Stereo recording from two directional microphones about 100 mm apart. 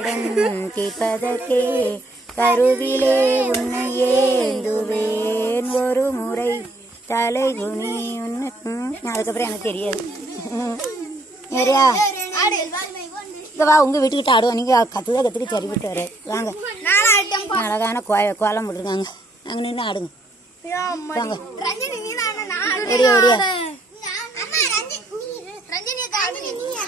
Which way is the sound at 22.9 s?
40° left (ahead or behind).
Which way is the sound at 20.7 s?
30° left (ahead or behind).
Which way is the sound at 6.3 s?
25° left (ahead or behind).